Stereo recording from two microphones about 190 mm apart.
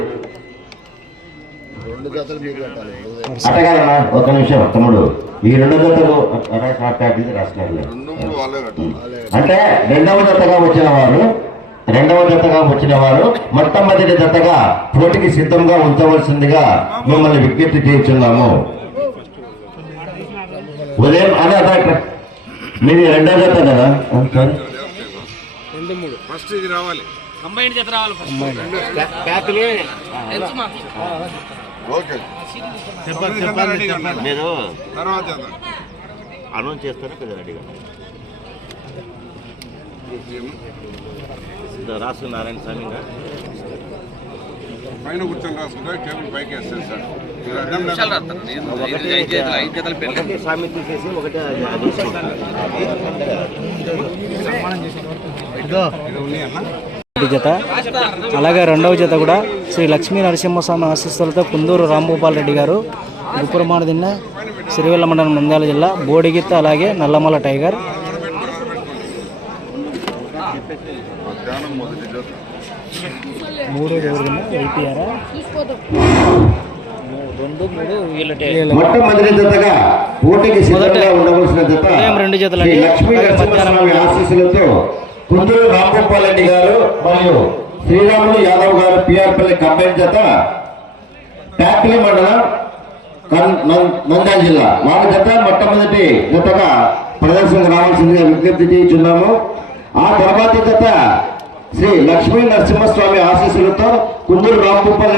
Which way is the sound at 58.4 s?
5° right (ahead or behind).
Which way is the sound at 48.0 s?
Centre (ahead or behind).